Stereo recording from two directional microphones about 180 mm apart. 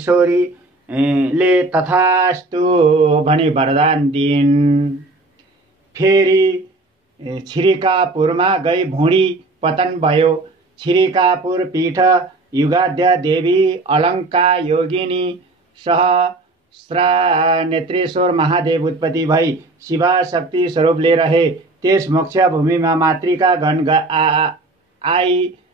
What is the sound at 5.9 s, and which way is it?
Speech, 20° right (ahead or behind).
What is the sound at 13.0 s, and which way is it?
Speech, 25° right (ahead or behind).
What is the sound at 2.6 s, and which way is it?
Mantra, 30° right (ahead or behind).